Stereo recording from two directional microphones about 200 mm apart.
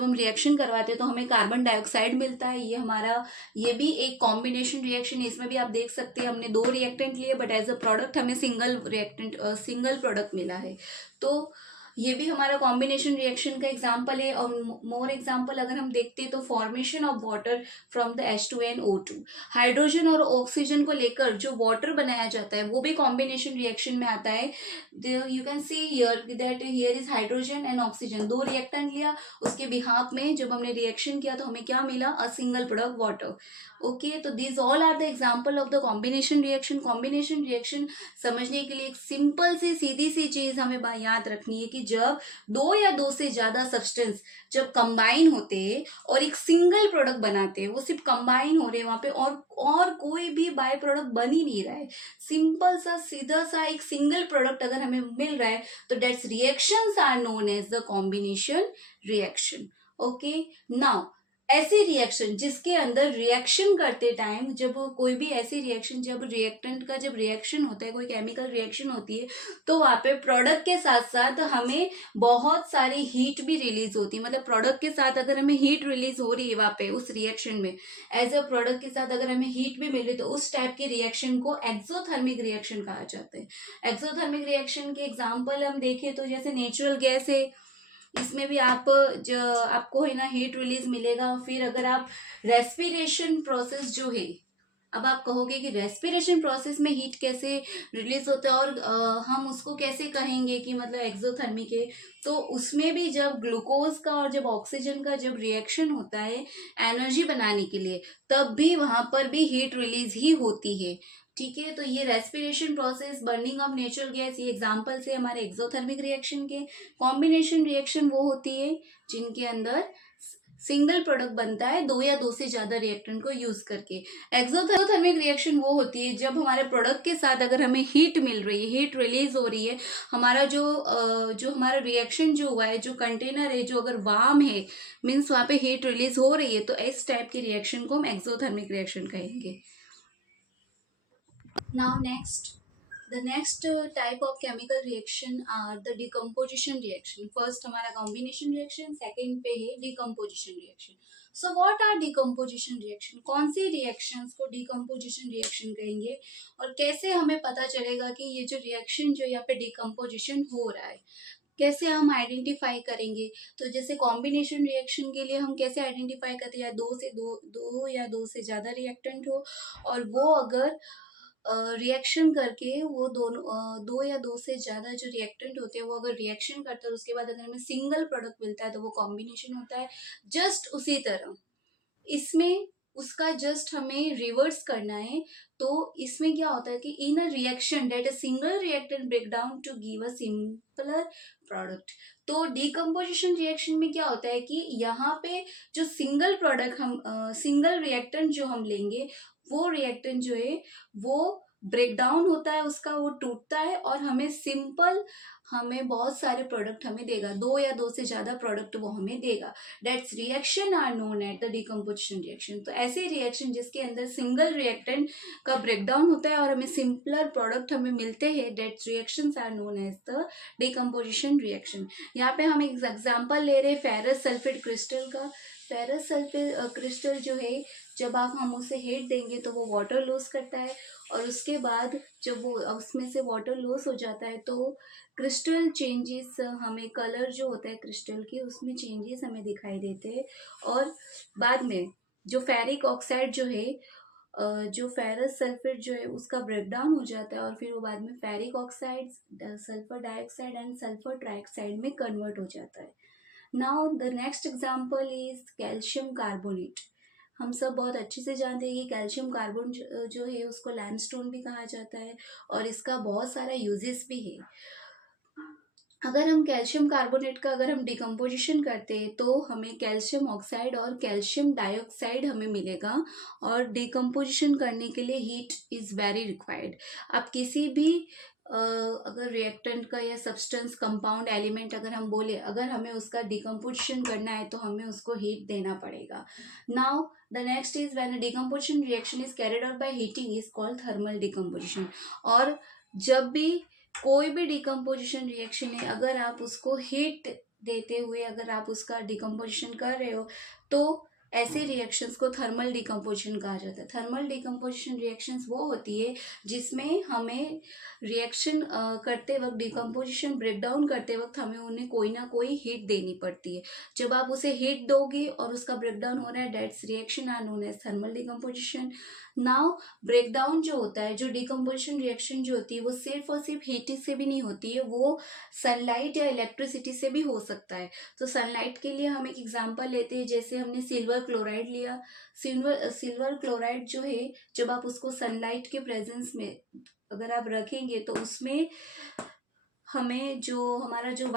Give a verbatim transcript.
हम रिएक्शन करवाते हैं तो हमें कार्बन डाइऑक्साइड मिलता है। ये हमारा ये भी एक कॉम्बिनेशन रिएक्शन है। इसमें भी आप देख सकते हैं हमने दो रिएक्टेंट लिए बट एज अ प्रोडक्ट हमें सिंगल रिएक्टेंट सिंगल प्रोडक्ट मिला है। तो ये भी हमारा कॉम्बिनेशन रिएक्शन का एग्जांपल है। और मोर एग्जांपल अगर हम देखते हैं तो formation of water from the H two N O two, hydrogen और ऑक्सीजन को लेकर जो वाटर बनाया जाता है वो भी कॉम्बिनेशन रिएक्शन में आता है। You can see here that here is hydrogen and oxygen, दो रिएक्टेंट लिया, उसके बिहाफ में जब हमने रिएक्शन किया तो हमें क्या मिला, a single product water. Okay, तो this all are the example of the combination reaction. Combination reaction समझने के लिए एक सिंपल सी सीधी सी चीज हमें याद रखनी है कि जब दो या दो से ज्यादा सब्सटेंस जब कंबाइन होते हैं और एक सिंगल प्रोडक्ट बनाते हैं, वो सिर्फ कंबाइन हो रहे हैं वहां पे और और कोई भी बाय प्रोडक्ट बन ही नहीं रहा है, सिंपल सा सीधा सा एक सिंगल प्रोडक्ट अगर हमें मिल रहा है तो that's reactions are known as the combination reaction. Okay, now ऐसे रिएक्शन जिसके अंदर रिएक्शन करते टाइम जब कोई भी ऐसी रिएक्शन जब रिएक्टेंट का जब रिएक्शन होता है, कोई केमिकल रिएक्शन होती है तो वहाँ पे प्रोडक्ट के साथ साथ हमें बहुत सारी हीट भी रिलीज होती है। मतलब प्रोडक्ट के साथ अगर हमें हीट रिलीज हो रही है वहाँ पे उस रिएक्शन में, एज अ प्रोडक्ट के साथ अगर हमें हीट भी मिल रही है तो उस टाइप के रिएक्शन को एक्सोथर्मिक रिएक्शन कहा जाता है। एक्सोथर्मिक रिएक्शन के एग्जाम्पल हम देखें तो जैसे नेचुरल गैस है, इसमें भी आप जो आपको है ना हीट रिलीज मिलेगा। फिर अगर आप रेस्पिरेशन प्रोसेस जो है, अब आप कहोगे कि रेस्पिरेशन प्रोसेस में हीट कैसे रिलीज होता है और आ, हम उसको कैसे कहेंगे कि मतलब एक्सोथर्मिक है, तो उसमें भी जब ग्लूकोज का और जब ऑक्सीजन का जब रिएक्शन होता है एनर्जी बनाने के लिए तब भी वहां पर भी हीट रिलीज ही होती है। ठीक है, तो ये respiration process, burning of natural gas, ये एग्जांपल से हमारे एक्सोथर्मिक रिएक्शन के। कॉम्बिनेशन रिएक्शन वो होती है जिनके अंदर सिंगल प्रोडक्ट बनता है दो या दो से ज्यादा रिएक्टेंट को यूज करके। एक्सोथर्मिक रिएक्शन वो होती है जब हमारे प्रोडक्ट के साथ अगर हमें हीट मिल रही है, हीट रिलीज हो रही है, हमारा जो जो हमारा रिएक्शन जो हुआ है, जो कंटेनर है जो अगर वार्म है मीन्स वहाँ पे हीट रिलीज हो रही है, तो इस टाइप के रिएक्शन को हम एक्सोथर्मिक रिएक्शन कहेंगे। Now next, the next uh, type of chemical reaction are the decomposition reaction. First हमारा combination reaction, second पे है decomposition reaction. So what are decomposition reaction? कौन सी reactions को decomposition reaction कहेंगे और कैसे हमें पता चलेगा कि ये जो reaction जो यहाँ पे decomposition हो रहा है, कैसे हम आइडेंटिफाई करेंगे? तो जैसे कॉम्बिनेशन रिएक्शन के लिए हम कैसे आइडेंटिफाई करते हैं, दो से दो दो या दो से ज़्यादा रिएक्टेंट हो और वो अगर रिएक्शन uh, करके वो दोनों uh, दो या दो से ज़्यादा जो रिएक्टेंट होते हैं वो अगर रिएक्शन करते हैं उसके बाद अगर हमें सिंगल प्रोडक्ट मिलता है तो वो कॉम्बिनेशन होता है। जस्ट उसी तरह इसमें उसका जस्ट हमें रिवर्स करना है। तो इसमें क्या होता है कि इन a reaction that a single reactant break down to give a simpler product. तो डिकम्पोजिशन रिएक्शन में क्या होता है कि यहाँ पे जो सिंगल प्रोडक्ट हम सिंगल रिएक्टेंट जो हम लेंगे वो रिएक्टेंट जो है वो ब्रेक डाउन होता है, उसका वो टूटता है और हमें सिंपल हमें बहुत सारे प्रोडक्ट हमें देगा, दो या दो से ज़्यादा प्रोडक्ट वो हमें देगा। That's reaction are known at the decomposition reaction. तो ऐसे रिएक्शन जिसके अंदर सिंगल रिएक्टेंट का ब्रेकडाउन होता है और हमें सिंपलर प्रोडक्ट हमें मिलते हैं, that's reactions are known as the decomposition reaction. यहाँ पे हम एक एग्जाम्पल ले रहे हैं फेरस सल्फेट क्रिस्टल का। फेरस सल्फेट क्रिस्टल जो है जब आप हम उसे हीट देंगे तो वो वाटर लॉस करता है और उसके बाद जब वो उसमें से वाटर लॉस हो जाता है तो क्रिस्टल चेंजेस हमें कलर जो होता है क्रिस्टल के उसमें चेंजेस हमें दिखाई देते हैं। और बाद में जो फेरिक ऑक्साइड जो है जो फेरस सल्फेट जो है उसका ब्रेकडाउन हो जाता है और फिर वो बाद में ferric oxide, sulphur dioxide and sulphur trioxide में कन्वर्ट हो जाता है। Now the next example is calcium carbonate. हम सब बहुत अच्छे से जानते हैं कि कैल्शियम कार्बन जो है उसको लाइमस्टोन भी कहा जाता है और इसका बहुत सारा यूजेस भी है। अगर हम कैल्शियम कार्बोनेट का अगर हम डिकम्पोजिशन करते हैं तो हमें कैल्शियम ऑक्साइड और कैल्शियम डाइऑक्साइड हमें मिलेगा और डिकम्पोजिशन करने के लिए हीट इज़ वेरी रिक्वायर्ड। आप किसी भी Uh, अगर रिएक्टेंट का या सब्सटेंस कंपाउंड एलिमेंट अगर हम बोले अगर हमें उसका डिकम्पोजिशन करना है तो हमें उसको हीट देना पड़ेगा। Now the next is when a decomposition reaction is carried out by heating is called thermal decomposition. और जब भी कोई भी डिकम्पोजिशन रिएक्शन है अगर आप उसको हीट देते हुए अगर आप उसका डिकम्पोजिशन कर रहे हो तो ऐसे रिएक्शंस को थर्मल डिकम्पोजिशन कहा जाता है। थर्मल डिकम्पोजिशन रिएक्शंस वो होती है जिसमें हमें रिएक्शन करते वक्त डिकम्पोजिशन ब्रेकडाउन करते वक्त हमें उन्हें कोई ना कोई हीट देनी पड़ती है। जब आप उसे हीट दोगे और उसका ब्रेकडाउन हो रहा है that's reaction are known as thermal decomposition. Now breakdown जो होता है जो डिकम्पोजिशन रिएक्शन जो होती है वो सिर्फ और सिर्फ हीट से भी नहीं होती है, वो सनलाइट या इलेक्ट्रिसिटी से भी हो सकता है। तो सनलाइट के लिए हम एक एग्जांपल लेते हैं, जैसे हमने सिल्वर क्लोराइड लिया। सिल्वर सिल्वर क्लोराइड जो है जब आप उसको सनलाइट के प्रेजेंस में अगर आप रखेंगे तो उसमें हमें जो हमारा जो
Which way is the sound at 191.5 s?
50° right (ahead or behind).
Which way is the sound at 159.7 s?
50° right (ahead or behind).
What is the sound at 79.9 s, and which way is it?
Speech, 35° right (ahead or behind).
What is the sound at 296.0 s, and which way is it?
Speech, 40° right (ahead or behind).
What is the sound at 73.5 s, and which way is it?
A woman's voice, 45° right (ahead or behind).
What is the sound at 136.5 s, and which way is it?
A woman's voice, 50° right (ahead or behind).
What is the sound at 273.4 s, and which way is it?
Speech, 50° right (ahead or behind).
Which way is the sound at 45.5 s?
45° right (ahead or behind).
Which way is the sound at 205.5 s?
50° right (ahead or behind).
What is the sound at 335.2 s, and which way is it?
A woman's voice, 45° right (ahead or behind).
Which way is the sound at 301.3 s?
45° right (ahead or behind).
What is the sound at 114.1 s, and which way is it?
A woman's voice, 50° right (ahead or behind).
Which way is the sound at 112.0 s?
45° right (ahead or behind).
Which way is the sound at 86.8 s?
45° right (ahead or behind).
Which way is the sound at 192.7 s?
45° right (ahead or behind).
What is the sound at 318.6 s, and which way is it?
A woman's voice, 45° right (ahead or behind).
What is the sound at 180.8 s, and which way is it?
A woman's voice, 50° right (ahead or behind).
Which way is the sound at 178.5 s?
50° right (ahead or behind).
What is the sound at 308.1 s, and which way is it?
Speech, 50° right (ahead or behind).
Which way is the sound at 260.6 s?
50° right (ahead or behind).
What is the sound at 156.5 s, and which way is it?
A woman's voice, 45° right (ahead or behind).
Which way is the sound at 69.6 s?
40° right (ahead or behind).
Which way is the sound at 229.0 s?
45° right (ahead or behind).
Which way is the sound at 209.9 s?
45° right (ahead or behind).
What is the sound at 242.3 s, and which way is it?
Speech, 50° right (ahead or behind).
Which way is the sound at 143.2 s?
40° right (ahead or behind).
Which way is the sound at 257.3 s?
45° right (ahead or behind).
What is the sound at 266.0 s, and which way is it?
A woman's voice, 50° right (ahead or behind).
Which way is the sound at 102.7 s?
45° right (ahead or behind).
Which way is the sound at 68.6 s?
55° right (ahead or behind).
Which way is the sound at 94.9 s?
50° right (ahead or behind).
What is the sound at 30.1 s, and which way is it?
Speech, 45° right (ahead or behind).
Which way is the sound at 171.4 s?
45° right (ahead or behind).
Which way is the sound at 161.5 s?
50° right (ahead or behind).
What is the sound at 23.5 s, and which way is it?
Speech, 45° right (ahead or behind).